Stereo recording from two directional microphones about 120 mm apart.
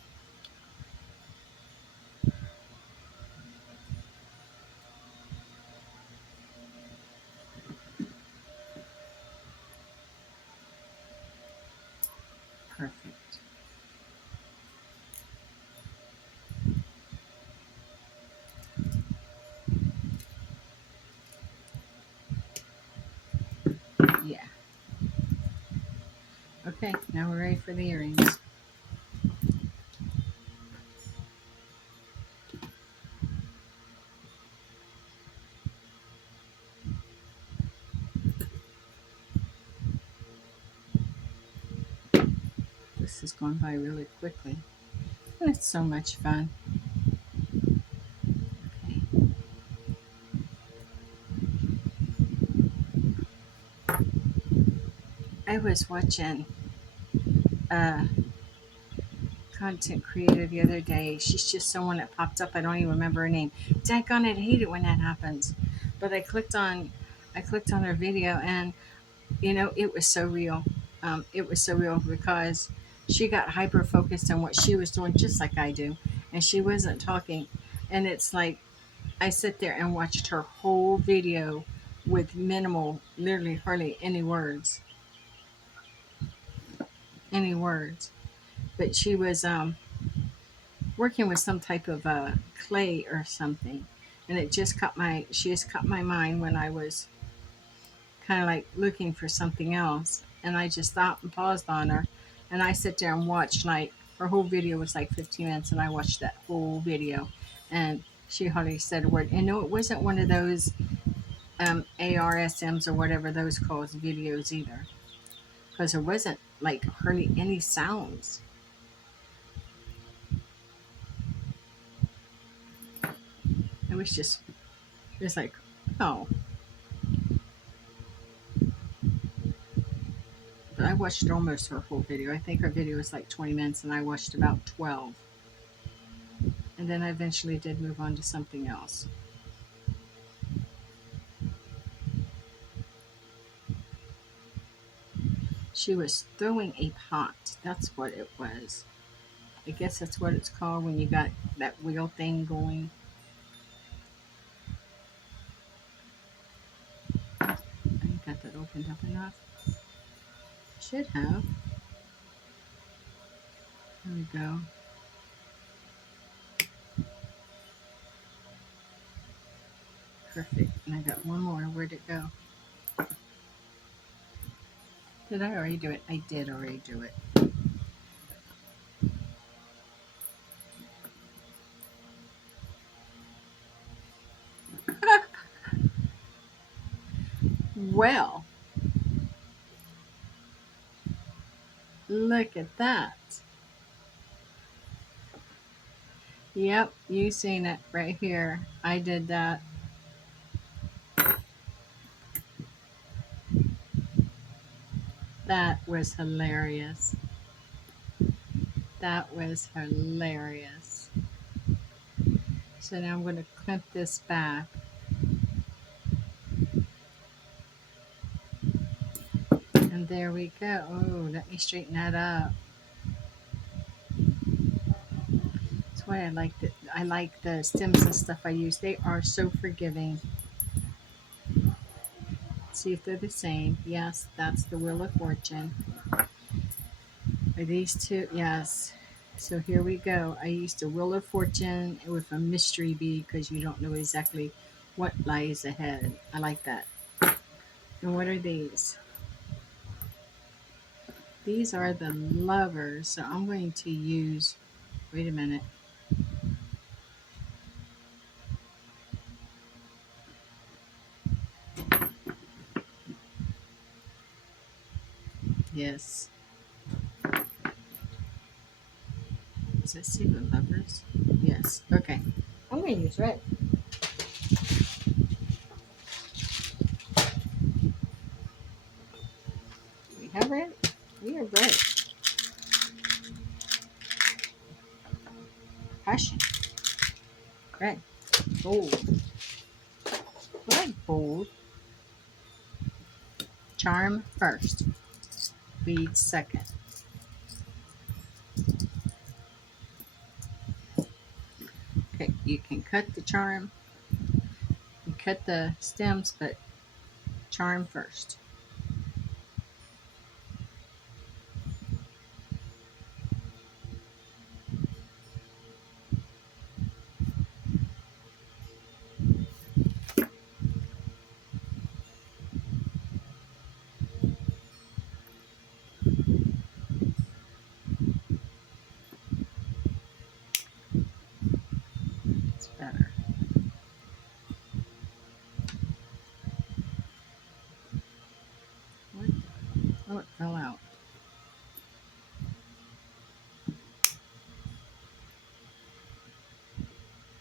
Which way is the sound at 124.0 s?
15° right (ahead or behind).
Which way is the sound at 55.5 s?
5° right (ahead or behind).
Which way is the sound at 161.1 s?
5° right (ahead or behind).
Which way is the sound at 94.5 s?
5° right (ahead or behind).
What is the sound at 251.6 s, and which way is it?
Speech, 5° right (ahead or behind).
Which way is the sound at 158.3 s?
Centre (ahead or behind).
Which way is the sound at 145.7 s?
5° right (ahead or behind).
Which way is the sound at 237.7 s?
Centre (ahead or behind).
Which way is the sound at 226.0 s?
5° right (ahead or behind).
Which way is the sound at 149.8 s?
5° right (ahead or behind).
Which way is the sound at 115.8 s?
10° right (ahead or behind).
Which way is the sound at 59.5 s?
Centre (ahead or behind).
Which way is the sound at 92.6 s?
Centre (ahead or behind).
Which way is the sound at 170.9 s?
20° right (ahead or behind).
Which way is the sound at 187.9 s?
5° right (ahead or behind).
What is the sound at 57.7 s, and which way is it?
Speech, centre (ahead or behind).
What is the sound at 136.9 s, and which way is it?
Speech, 5° right (ahead or behind).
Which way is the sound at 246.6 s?
15° left (ahead or behind).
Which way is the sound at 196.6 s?
5° right (ahead or behind).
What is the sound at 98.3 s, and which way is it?
Speech, centre (ahead or behind).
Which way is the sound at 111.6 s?
5° right (ahead or behind).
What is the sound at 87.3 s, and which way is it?
Speech, 5° right (ahead or behind).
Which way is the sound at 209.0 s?
5° right (ahead or behind).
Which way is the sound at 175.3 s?
10° right (ahead or behind).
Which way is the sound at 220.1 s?
5° right (ahead or behind).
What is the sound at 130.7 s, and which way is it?
Speech, 5° right (ahead or behind).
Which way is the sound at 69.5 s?
Centre (ahead or behind).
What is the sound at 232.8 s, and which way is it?
Speech, centre (ahead or behind).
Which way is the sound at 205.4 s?
5° right (ahead or behind).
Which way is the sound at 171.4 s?
5° right (ahead or behind).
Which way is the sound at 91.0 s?
Centre (ahead or behind).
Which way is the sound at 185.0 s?
5° right (ahead or behind).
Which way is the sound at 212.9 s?
Centre (ahead or behind).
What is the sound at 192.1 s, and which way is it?
A woman's voice, 5° right (ahead or behind).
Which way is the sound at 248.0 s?
15° left (ahead or behind).